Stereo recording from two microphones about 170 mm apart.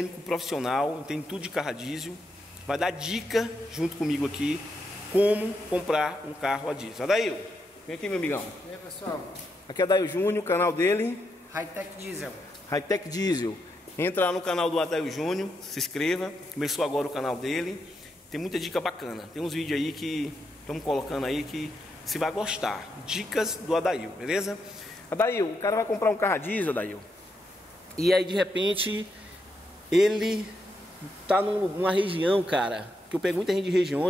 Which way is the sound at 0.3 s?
Centre (ahead or behind).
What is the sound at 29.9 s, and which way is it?
A man's voice, 5° right (ahead or behind).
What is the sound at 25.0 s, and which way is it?
Speech, 15° left (ahead or behind).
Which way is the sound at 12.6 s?
20° left (ahead or behind).